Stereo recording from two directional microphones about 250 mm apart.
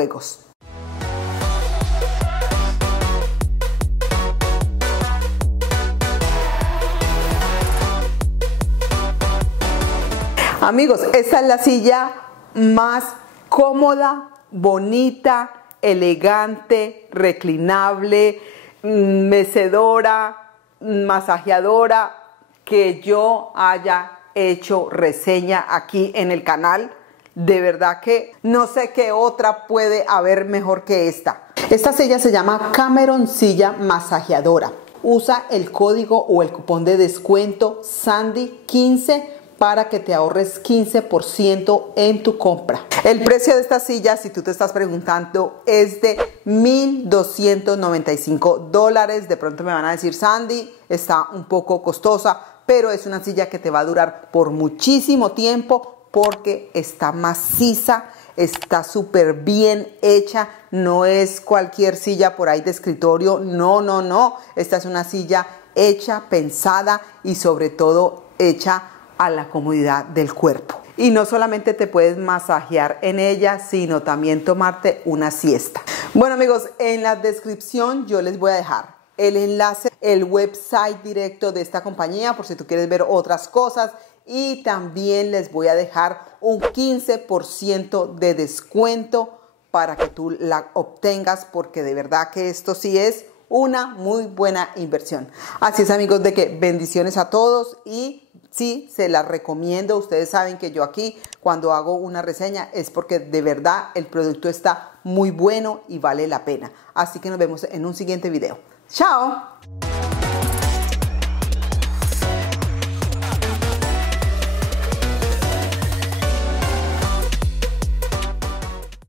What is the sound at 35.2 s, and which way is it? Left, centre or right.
A woman's voice, centre.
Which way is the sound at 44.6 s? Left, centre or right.
Centre.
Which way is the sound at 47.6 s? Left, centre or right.
Centre.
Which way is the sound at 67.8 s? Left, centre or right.
Left.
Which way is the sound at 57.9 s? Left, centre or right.
Centre.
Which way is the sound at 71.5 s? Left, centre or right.
Centre.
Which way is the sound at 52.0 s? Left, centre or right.
Centre.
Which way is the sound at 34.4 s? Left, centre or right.
Left.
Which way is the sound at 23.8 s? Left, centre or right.
Centre.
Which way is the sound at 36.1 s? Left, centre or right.
Left.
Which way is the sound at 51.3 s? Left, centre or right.
Left.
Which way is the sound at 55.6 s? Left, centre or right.
Left.